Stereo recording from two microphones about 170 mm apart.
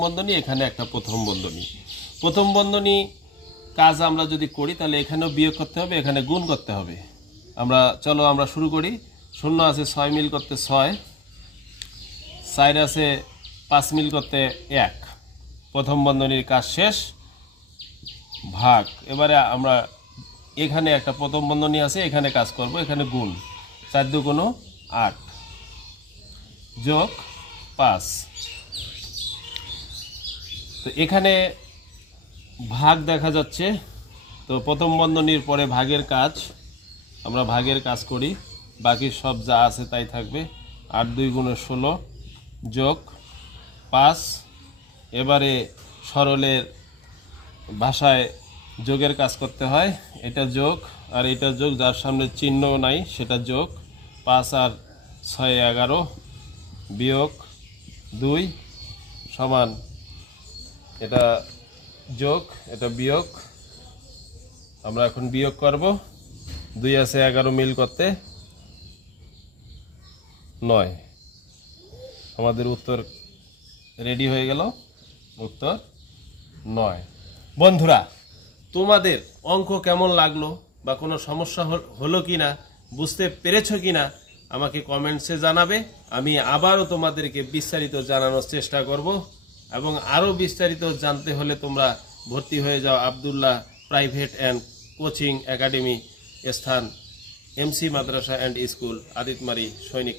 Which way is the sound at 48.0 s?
35° left (ahead or behind).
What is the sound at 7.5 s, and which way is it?
Speech, 25° left (ahead or behind).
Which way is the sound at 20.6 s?
30° left (ahead or behind).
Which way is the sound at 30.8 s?
35° left (ahead or behind).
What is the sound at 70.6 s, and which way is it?
Speech, 50° left (ahead or behind).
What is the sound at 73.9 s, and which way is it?
Speech, 35° left (ahead or behind).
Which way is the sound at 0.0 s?
25° left (ahead or behind).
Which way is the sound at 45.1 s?
35° left (ahead or behind).